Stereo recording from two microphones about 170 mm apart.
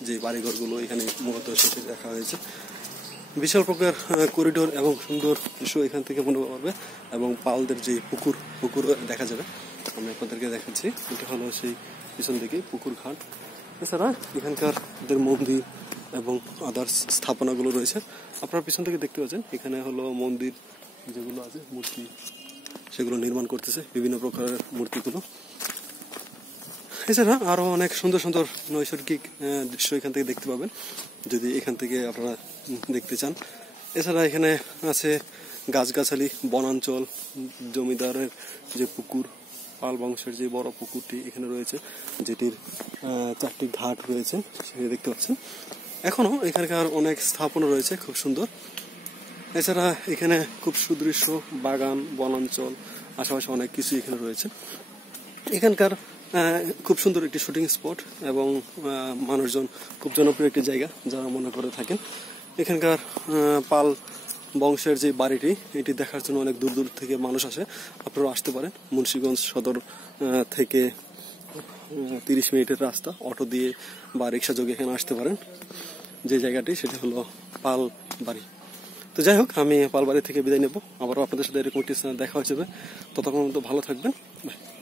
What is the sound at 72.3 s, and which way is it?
A man's voice, 10° right (ahead or behind).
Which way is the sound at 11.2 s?
10° right (ahead or behind).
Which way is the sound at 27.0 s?
5° right (ahead or behind).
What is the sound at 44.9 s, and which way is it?
Speech, 10° right (ahead or behind).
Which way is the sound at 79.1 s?
5° right (ahead or behind).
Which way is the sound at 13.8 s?
10° right (ahead or behind).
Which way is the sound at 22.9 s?
Centre (ahead or behind).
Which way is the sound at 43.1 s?
25° right (ahead or behind).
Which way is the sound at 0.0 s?
Centre (ahead or behind).